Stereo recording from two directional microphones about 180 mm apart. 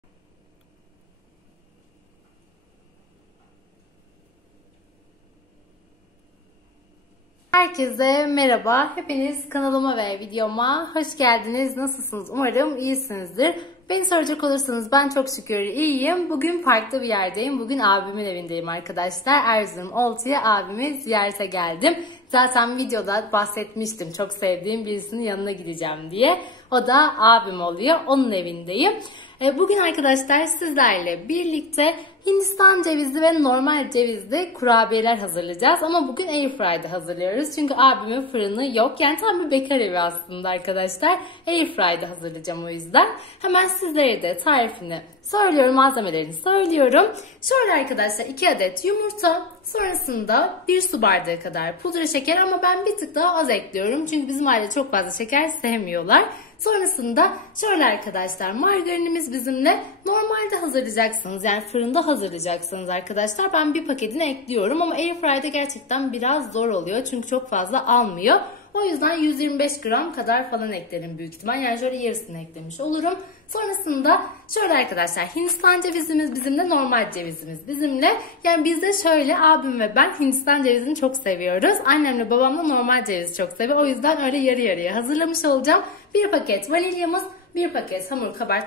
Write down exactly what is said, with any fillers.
Herkese merhaba. Hepiniz kanalıma ve videoma hoş geldiniz. Nasılsınız? Umarım iyisinizdir. Beni soracak olursanız ben çok şükür iyiyim. Bugün farklı bir yerdeyim. Bugün abimin evindeyim arkadaşlar. Erzurum Oltu'ya abimi ziyarete geldim. Zaten videoda bahsetmiştim. Çok sevdiğim birisinin yanına gideceğim diye. O da abim oluyor. Onun evindeyim. Bugün arkadaşlar sizlerle birlikte Hindistan cevizli ve normal cevizli kurabiyeler hazırlayacağız. Ama bugün Airfry'de hazırlıyoruz. Çünkü abimin fırını yok. Yani tam bir bekar evi aslında arkadaşlar. Airfry'de hazırlayacağım o yüzden. Hemen sizlere de tarifini söylüyorum, malzemelerini söylüyorum. Şöyle arkadaşlar iki adet yumurta, sonrasında bir su bardağı kadar pudra şeker ama ben bir tık daha az ekliyorum. Çünkü bizim aile çok fazla şeker sevmiyorlar. Sonrasında şöyle arkadaşlar margarinimiz bizimle normalde hazırlayacaksınız. Yani fırında hazırlayacaksınız arkadaşlar. Ben bir paketini ekliyorum ama Airfry'de gerçekten biraz zor oluyor. Çünkü çok fazla almıyor. O yüzden yüz yirmi beş gram kadar falan eklerim büyük ihtimal. Yani şöyle yarısını eklemiş olurum. Sonrasında şöyle arkadaşlar Hindistan cevizimiz bizimle, normal cevizimiz bizimle. Yani biz de şöyle abim ve ben Hindistan cevizini çok seviyoruz. Annemle babam da normal cevizi çok seviyor. O yüzden öyle yarı yarıya hazırlamış olacağım. Bir paket vanilyamız, bir paket hamur kabartma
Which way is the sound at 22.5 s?
20° left (ahead or behind).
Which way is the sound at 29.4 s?
35° left (ahead or behind).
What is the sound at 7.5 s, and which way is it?
A woman's voice, 15° left (ahead or behind).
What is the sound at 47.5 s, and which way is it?
A woman's voice, 60° left (ahead or behind).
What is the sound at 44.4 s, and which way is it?
A woman's voice, 30° left (ahead or behind).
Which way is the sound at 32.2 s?
20° left (ahead or behind).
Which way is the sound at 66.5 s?
40° left (ahead or behind).